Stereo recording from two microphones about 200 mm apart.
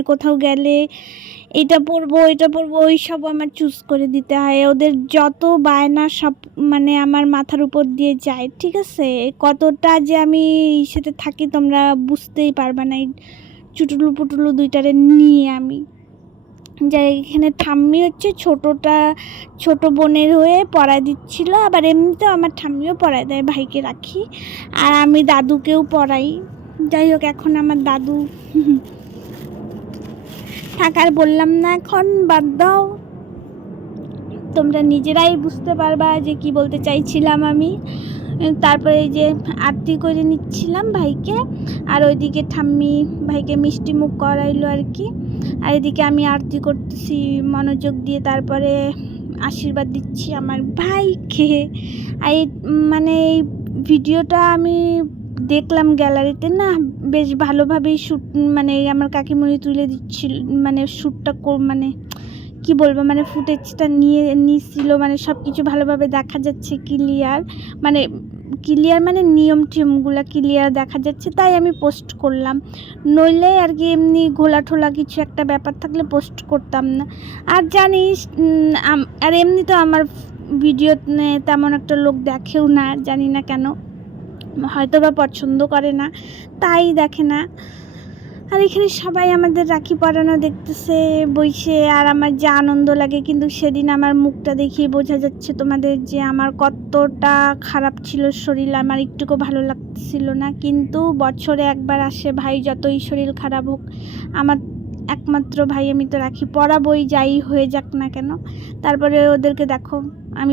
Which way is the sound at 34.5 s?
30° right (ahead or behind).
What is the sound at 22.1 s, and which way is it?
A woman's voice, 40° right (ahead or behind).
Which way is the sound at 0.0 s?
45° right (ahead or behind).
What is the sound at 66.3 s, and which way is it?
Speech, 35° right (ahead or behind).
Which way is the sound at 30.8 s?
45° right (ahead or behind).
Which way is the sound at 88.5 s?
35° right (ahead or behind).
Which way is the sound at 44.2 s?
30° right (ahead or behind).